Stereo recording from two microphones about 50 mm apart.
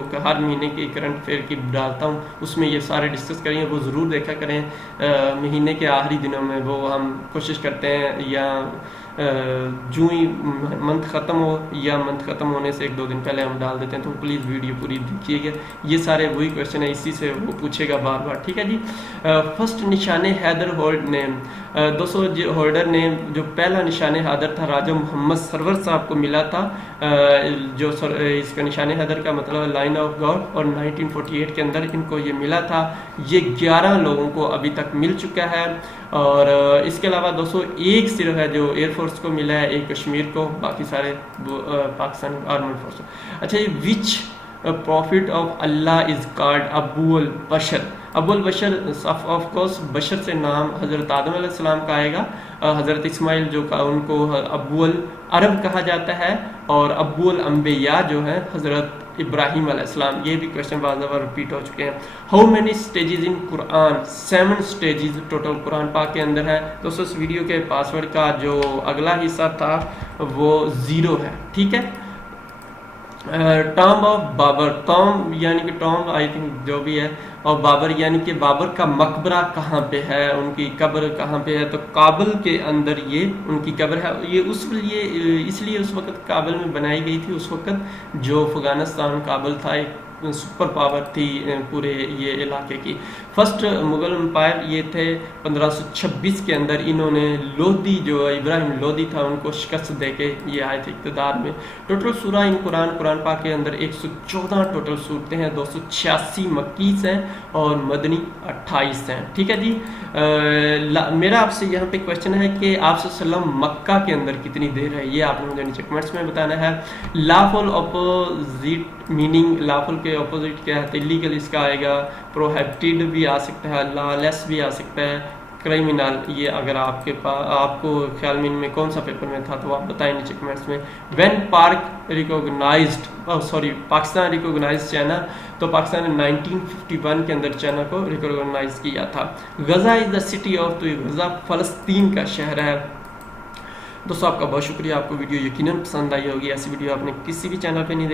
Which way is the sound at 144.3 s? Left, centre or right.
Centre.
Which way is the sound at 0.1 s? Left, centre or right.
Centre.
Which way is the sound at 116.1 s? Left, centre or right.
Centre.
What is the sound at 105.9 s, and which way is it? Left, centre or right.
A man's voice, centre.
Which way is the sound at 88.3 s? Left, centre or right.
Centre.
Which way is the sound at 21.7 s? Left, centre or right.
Centre.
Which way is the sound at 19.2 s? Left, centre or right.
Centre.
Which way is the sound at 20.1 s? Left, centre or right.
Centre.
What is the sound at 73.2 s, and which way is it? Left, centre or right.
Speech, centre.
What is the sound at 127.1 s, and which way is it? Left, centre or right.
Speech, centre.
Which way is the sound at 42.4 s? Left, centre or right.
Centre.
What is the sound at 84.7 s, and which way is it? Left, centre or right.
A man's voice, centre.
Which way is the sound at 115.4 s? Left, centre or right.
Centre.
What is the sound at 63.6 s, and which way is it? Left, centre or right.
Speech, centre.